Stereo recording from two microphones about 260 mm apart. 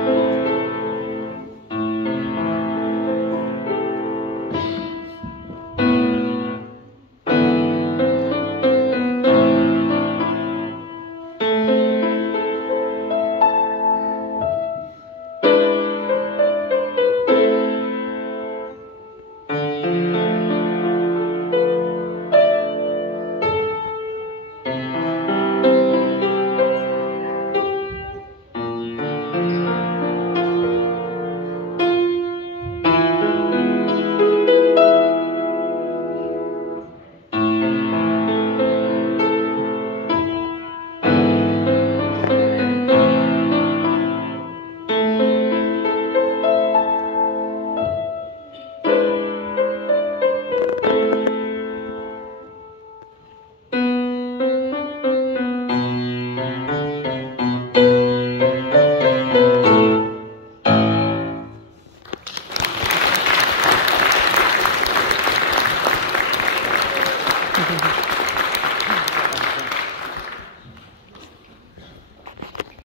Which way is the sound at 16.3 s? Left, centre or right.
Centre.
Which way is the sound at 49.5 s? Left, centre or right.
Centre.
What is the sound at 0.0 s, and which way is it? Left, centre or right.
Music, centre.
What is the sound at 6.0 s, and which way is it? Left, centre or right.
Music, left.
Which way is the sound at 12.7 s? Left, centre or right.
Left.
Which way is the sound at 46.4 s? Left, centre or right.
Left.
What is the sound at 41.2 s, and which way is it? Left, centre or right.
Music, centre.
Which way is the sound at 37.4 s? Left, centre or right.
Centre.